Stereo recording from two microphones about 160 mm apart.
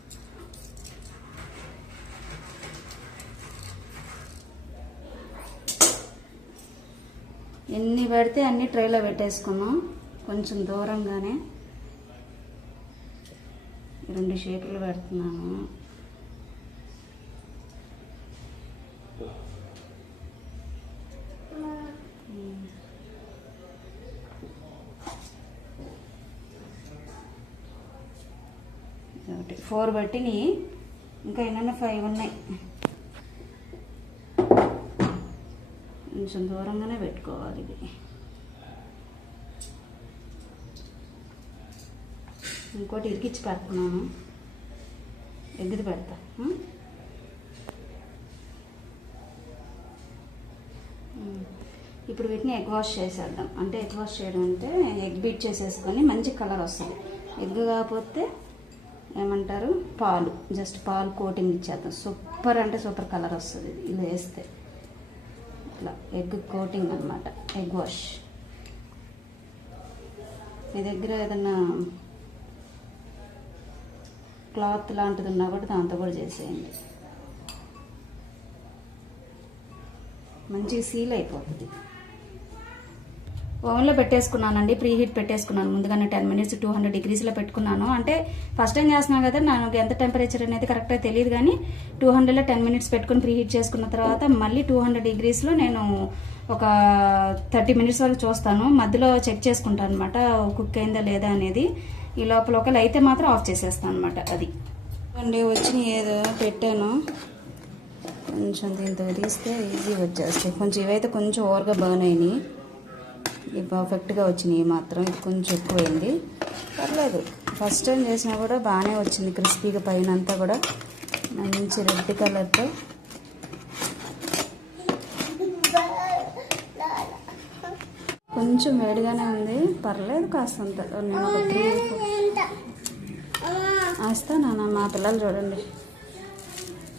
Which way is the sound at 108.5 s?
20° right (ahead or behind).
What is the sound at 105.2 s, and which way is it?
Speech, 40° right (ahead or behind).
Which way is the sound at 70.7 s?
30° right (ahead or behind).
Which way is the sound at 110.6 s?
20° right (ahead or behind).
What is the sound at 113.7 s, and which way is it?
A woman's voice, 20° right (ahead or behind).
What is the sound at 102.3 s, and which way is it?
A woman's voice, 50° left (ahead or behind).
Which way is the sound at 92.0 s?
40° left (ahead or behind).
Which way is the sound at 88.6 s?
40° left (ahead or behind).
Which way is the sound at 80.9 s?
25° right (ahead or behind).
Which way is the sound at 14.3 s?
5° right (ahead or behind).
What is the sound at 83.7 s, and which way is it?
Speech, 35° left (ahead or behind).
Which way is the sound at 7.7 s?
30° right (ahead or behind).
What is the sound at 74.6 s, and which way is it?
A woman's voice, 25° right (ahead or behind).